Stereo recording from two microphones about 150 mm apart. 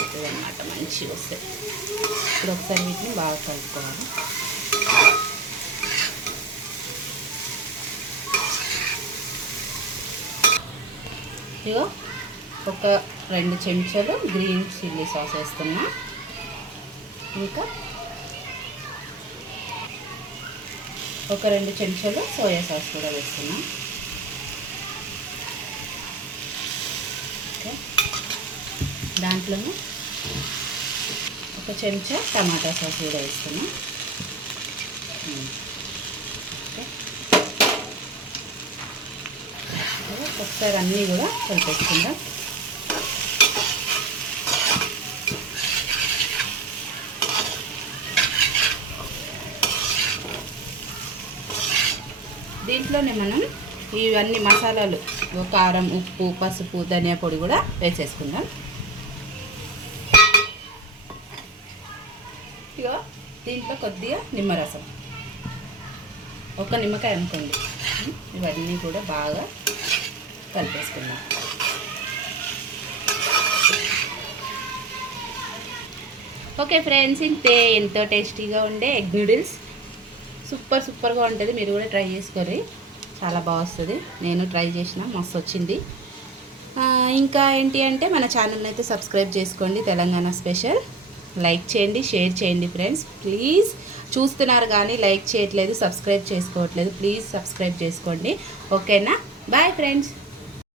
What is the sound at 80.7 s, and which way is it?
Speech, 55° right (ahead or behind).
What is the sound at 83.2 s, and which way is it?
A woman's voice, 40° right (ahead or behind).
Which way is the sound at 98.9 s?
60° right (ahead or behind).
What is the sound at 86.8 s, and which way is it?
A woman's voice, 45° right (ahead or behind).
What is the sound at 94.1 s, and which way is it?
A woman's voice, 55° right (ahead or behind).